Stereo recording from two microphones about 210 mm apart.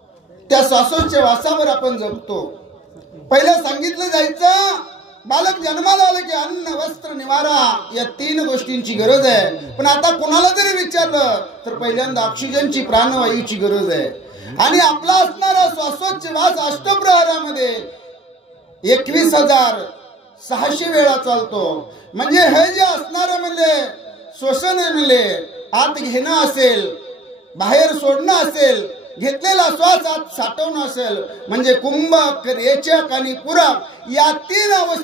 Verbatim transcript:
त्या श्वासोच्छ्वासावर वासावर आपण जगतो. पहिलं सांगितलं जायचं बालक जन्माला आलं की अन्न वस्त्र निवारा या तीन गोष्टींची गरज आहे. पण आता कोणाला जरी विचारलं तर पहिल्यांदा ऑक्सिजनची प्राणवायूची गरज आहे. आणि आपला असणारा श्वासोच्छ्वास अष्टप्रहरामध्ये एकवीस हजार सहाशे वेळा चालतो. म्हणजे हे जे असणारं म्हणजे श्वसन म्हणजे आत घेणं असेल, बाहेर सोडणं असेल, घेतलेला श्वास आत साठवणं असेल, म्हणजे कुंभक, रेचक आणि पूरक या तीन अवस्था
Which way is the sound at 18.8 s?
20° left (ahead or behind).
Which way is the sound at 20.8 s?
20° left (ahead or behind).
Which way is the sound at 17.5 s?
20° left (ahead or behind).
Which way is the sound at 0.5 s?
15° left (ahead or behind).